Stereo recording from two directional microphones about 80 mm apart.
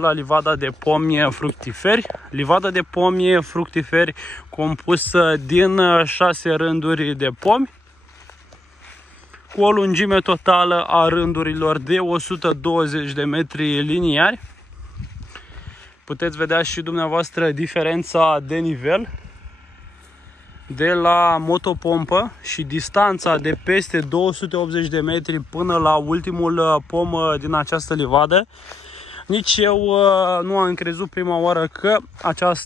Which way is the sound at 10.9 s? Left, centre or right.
Centre.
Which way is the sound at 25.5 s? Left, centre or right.
Left.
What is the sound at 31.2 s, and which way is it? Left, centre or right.
Speech, left.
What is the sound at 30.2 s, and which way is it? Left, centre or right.
Speech, left.